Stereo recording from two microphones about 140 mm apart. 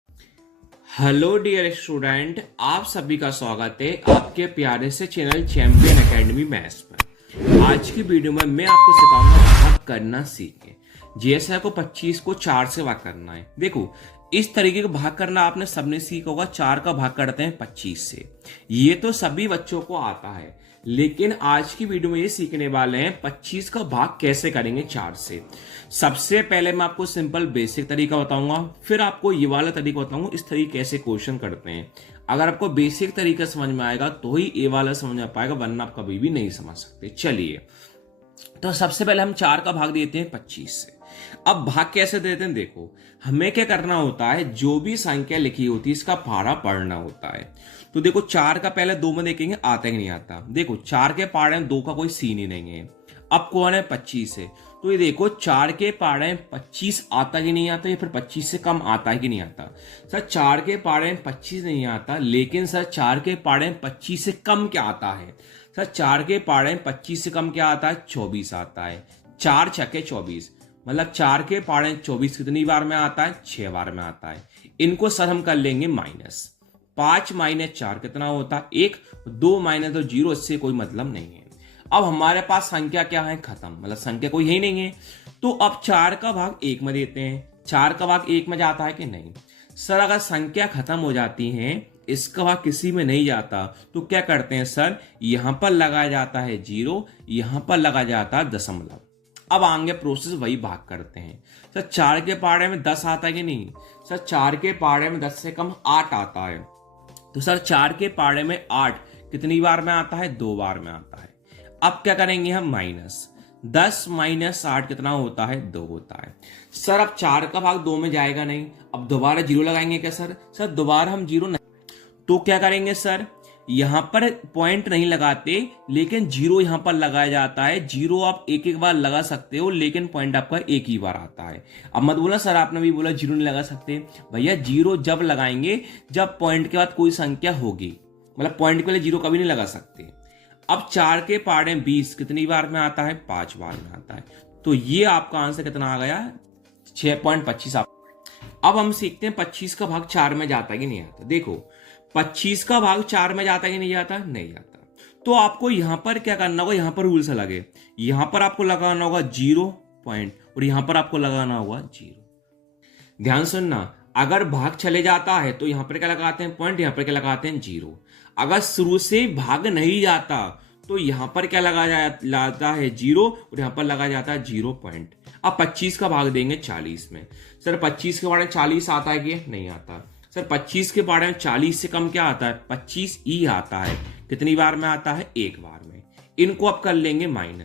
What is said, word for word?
Hello dear student, आप सभी का स्वागत है आपके प्यारे से चैनल चैंपियन एकेडमी मैथ्स पर। आज की वीडियो में मैं आपको सिखाऊंगा भाग करना सीखें। जैसा को पच्चीस को चार से भाग करना है। देखो, इस तरीके का भाग करना आपने सबने सीखा होगा। चार का भाग करते हैं पच्चीस से, ये तो सभी बच्चों को आता है। लेकिन आज की वीडियो में ये सीखने वाले हैं पच्चीस का भाग कैसे करेंगे चार से। सबसे पहले मैं आपको सिंपल बेसिक तरीका बताऊंगा, फिर आपको ये वाला तरीका बताऊंगा इस तरीके कैसे क्वेश्चन करते हैं। अगर आपको बेसिक तरीका समझ में आएगा तो ही ये वाला समझ में पाएगा, वरना आप कभी भी नहीं समझ सकते। चलिए, तो सबसे पहले हम चार का भाग देते हैं पच्चीस से। अब भाग कैसे देते हैं, देखो हमें क्या करना होता है, जो भी संख्या लिखी होती है इसका पारा पढ़ना होता है। तो देखो, चार का पहले दो में देखेंगे आता है कि नहीं आता। देखो, चार के पारे में दो का कोई सीन ही नहीं है। अब कौन है, पच्चीस है। तो ये देखो, चार के पारे में पच्चीस आता कि नहीं आता, या फिर पच्चीस से कम आता है कि नहीं आता। सर, चार के पारे में पच्चीस नहीं आता, लेकिन सर चार के पारे में पच्चीस से कम क्या आता है। सर, चार के पारे में पच्चीस से कम क्या आता है, चौबीस आता है। चार छक्के चौबीस, मतलब चार के पारे चौबीस कितनी बार में आता है, छह बार में आता है। इनको सर हम कर लेंगे माइनस। पांच माइनस चार कितना होता है, एक। दो माइनस दो जीरो, इससे कोई मतलब नहीं है। अब हमारे पास संख्या क्या है, खत्म, मतलब संख्या कोई है ही नहीं है। तो अब चार का भाग एक में देते हैं। चार का भाग एक में जाता है कि नहीं। सर, अगर संख्या खत्म हो जाती है, इसका भाग किसी में नहीं जाता, तो क्या करते हैं सर, यहां पर लगाया जाता है जीरो, यहां पर लगाया जाता है दशमलव। अब आगे प्रोसेस वही भाग करते हैं। सर, चार के पारे में दस आता है कि नहीं। सर, चार के पारे में दस से कम आठ आता है। तो सर, चार के पारे में आठ कितनी बार में आता है, दो बार में आता है। अब क्या करेंगे हम, माइनस। दस माइनस आठ कितना होता है, दो होता है। सर, अब चार का भाग दो में जाएगा नहीं। अब दोबारा जीरो लगाएंगे क्या सर। सर, दोबारा हम जीरो नहीं, तो क्या करेंगे सर, यहां पर पॉइंट नहीं लगाते, लेकिन जीरो यहां पर लगाया जाता है। जीरो आप एक एक बार लगा सकते हो, लेकिन पॉइंट आपका एक ही बार आता है। अब मत बोला सर आपने भी बोला जीरो नहीं लगा सकते। भैया, जीरो जब लगाएंगे जब पॉइंट के बाद कोई संख्या होगी, मतलब पॉइंट के पहले जीरो कभी नहीं लगा सकते। अब चार के पारे बीस कितनी बार में आता है, पांच बार में आता है। तो ये आपका आंसर कितना आ गया, छह पॉइंट पच्चीस। अब हम सीखते हैं पच्चीस का भाग चार में जाता है कि नहीं आता। देखो, पच्चीस का भाग चार में जाता है कि नहीं जाता, नहीं जाता। तो आपको यहां पर क्या करना होगा, यहां पर रूल से लगे, यहां पर आपको लगाना होगा जीरो पॉइंट, और यहां पर आपको लगाना होगा जीरो। ध्यान सुनना, अगर भाग चले जाता है तो यहां पर क्या लगाते हैं, पॉइंट, यहां पर क्या लगाते हैं, जीरो। अगर शुरू से भाग नहीं जाता तो यहां पर क्या लगाया जाता है, जीरो, और यहां पर लगाया जाता है जीरो पॉइंट। अब पच्चीस का भाग देंगे चालीस में। सर, पच्चीस के बारे में चालीस आता है कि नहीं आता। सर, पच्चीस के बारे में चालीस से कम क्या आता है, पच्चीस ही आता है। कितनी बार में आता है, एक बार में। इनको अब कर लेंगे माइनस।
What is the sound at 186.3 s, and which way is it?
Speech, 50° left (ahead or behind).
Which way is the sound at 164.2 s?
50° left (ahead or behind).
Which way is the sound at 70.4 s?
45° left (ahead or behind).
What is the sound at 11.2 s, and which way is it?
Speech, 50° left (ahead or behind).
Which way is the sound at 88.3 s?
40° left (ahead or behind).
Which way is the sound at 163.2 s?
50° left (ahead or behind).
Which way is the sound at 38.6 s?
35° left (ahead or behind).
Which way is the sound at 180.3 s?
50° left (ahead or behind).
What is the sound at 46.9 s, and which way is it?
Speech, 65° left (ahead or behind).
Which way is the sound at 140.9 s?
55° left (ahead or behind).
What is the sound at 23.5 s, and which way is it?
Speech, 55° left (ahead or behind).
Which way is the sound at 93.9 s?
50° left (ahead or behind).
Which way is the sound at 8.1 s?
65° left (ahead or behind).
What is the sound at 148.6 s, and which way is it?
Speech, 50° left (ahead or behind).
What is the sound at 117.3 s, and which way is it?
A man's voice, 50° left (ahead or behind).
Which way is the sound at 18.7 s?
55° left (ahead or behind).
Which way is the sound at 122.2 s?
50° left (ahead or behind).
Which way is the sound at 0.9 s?
50° left (ahead or behind).